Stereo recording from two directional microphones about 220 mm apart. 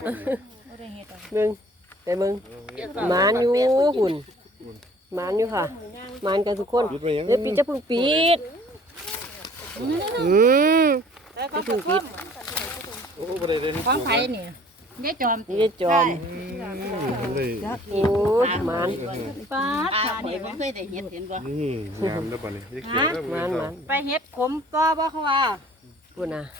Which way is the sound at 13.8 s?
50° right (ahead or behind).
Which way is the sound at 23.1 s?
10° right (ahead or behind).